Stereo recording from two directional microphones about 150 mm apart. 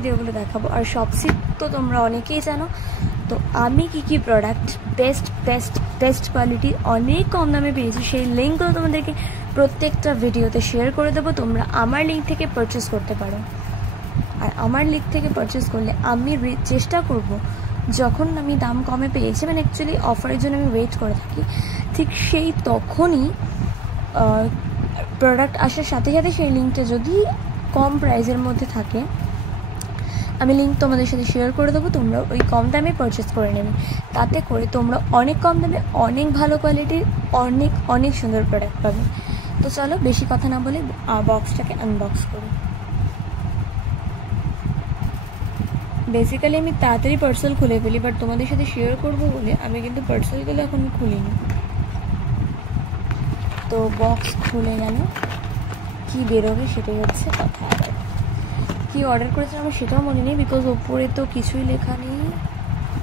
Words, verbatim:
যেগুলো দেখাবো। আর শপসিপ তো তোমরা অনেকেই জানো, তো আমি কি কি product best best best quality অনেক কম দামে পেয়েছি সেই লিঙ্কগুলো তোমাদেরকে প্রত্যেকটা ভিডিওতে শেয়ার করে দেবো। তোমরা আমার লিঙ্ক থেকে পারচেস করতে পারো। আর আমার লিঙ্ক থেকে পারচেস করলে আমি চেষ্টা করব যখন আমি দাম কমে পেয়েছি, মানে অ্যাকচুয়ালি অফারের জন্য আমি ওয়েট করে থাকি, ঠিক সেই তখনই প্রোডাক্ট আসার সাথে সাথে সেই লিঙ্কটা যদি কম প্রাইসের মধ্যে থাকে আমি লিঙ্ক তোমাদের সাথে শেয়ার করে দেবো। তোমরা ওই কম দামে পারচেস করে নেবে, তাতে করে তোমরা অনেক কম দামে অনেক ভালো কোয়ালিটির অনেক অনেক সুন্দর প্রোডাক্ট পাবে। তো চলো বেশি কথা না বলে বক্সটাকে আনবক্স করি। বেসিক্যালি আমি তাড়াতাড়ি পার্সেল খুলে ফেলি, বাট তোমাদের সাথে শেয়ার করবো বলে আমি কিন্তু পার্সেলগুলো এখন খুলিনি। তো বক্স খুলে গেল, কী বেরোবে সেটাই হচ্ছে কথা। আবার কী অর্ডার করেছিলাম আমার সেটাও মনে নেই, বিকজ ওপরে তো কিছুই লেখা নেই।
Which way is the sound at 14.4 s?
25° right (ahead or behind).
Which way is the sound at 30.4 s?
25° right (ahead or behind).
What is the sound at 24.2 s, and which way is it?
Speech, 30° right (ahead or behind).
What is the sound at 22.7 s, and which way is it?
Speech, 30° right (ahead or behind).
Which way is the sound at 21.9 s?
15° right (ahead or behind).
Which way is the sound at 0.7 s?
15° right (ahead or behind).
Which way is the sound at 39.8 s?
30° right (ahead or behind).